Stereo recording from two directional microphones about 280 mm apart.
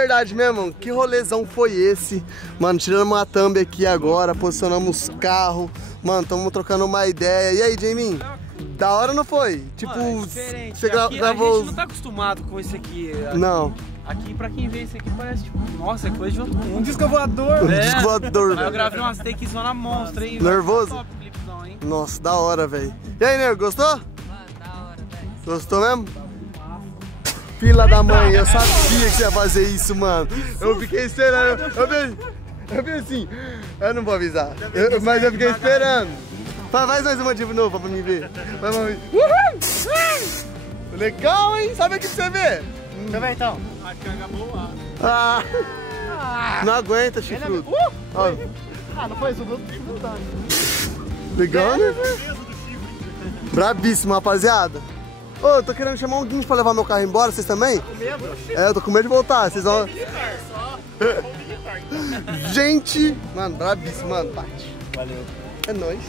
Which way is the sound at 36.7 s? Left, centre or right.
Centre.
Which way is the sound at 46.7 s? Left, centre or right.
Centre.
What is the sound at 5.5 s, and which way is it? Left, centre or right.
Speech, centre.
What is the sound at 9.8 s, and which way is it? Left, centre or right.
Speech, centre.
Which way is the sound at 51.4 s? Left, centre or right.
Centre.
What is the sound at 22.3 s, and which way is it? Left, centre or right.
Speech, centre.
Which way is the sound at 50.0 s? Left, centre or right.
Centre.